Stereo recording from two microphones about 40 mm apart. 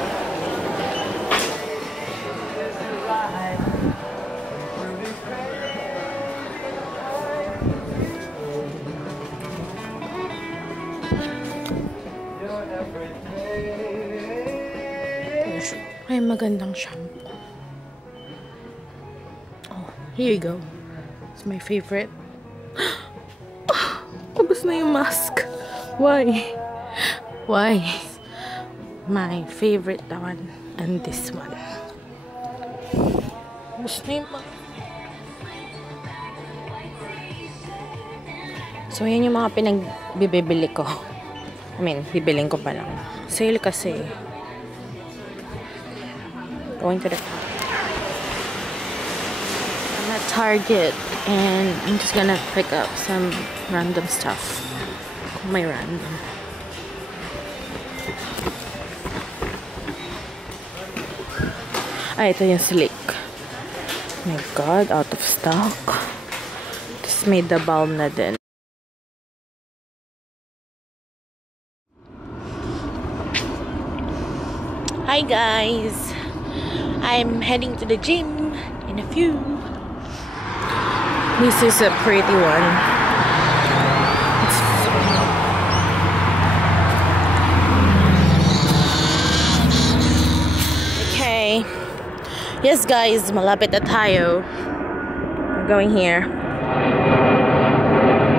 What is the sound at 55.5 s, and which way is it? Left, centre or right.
Speech, centre.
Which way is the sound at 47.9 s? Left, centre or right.
Centre.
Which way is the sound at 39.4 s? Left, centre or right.
Centre.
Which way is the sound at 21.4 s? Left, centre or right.
Centre.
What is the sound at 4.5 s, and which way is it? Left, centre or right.
Music, centre.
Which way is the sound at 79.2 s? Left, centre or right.
Centre.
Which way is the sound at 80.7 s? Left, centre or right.
Centre.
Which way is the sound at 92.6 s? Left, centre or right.
Centre.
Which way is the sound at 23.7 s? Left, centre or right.
Centre.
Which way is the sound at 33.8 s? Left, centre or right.
Centre.